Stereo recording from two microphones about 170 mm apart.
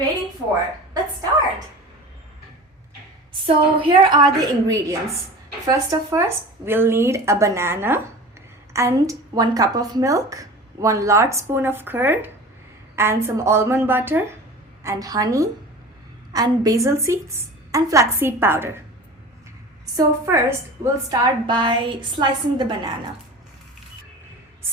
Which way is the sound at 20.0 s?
15° right (ahead or behind).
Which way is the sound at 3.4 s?
30° right (ahead or behind).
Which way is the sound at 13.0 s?
15° right (ahead or behind).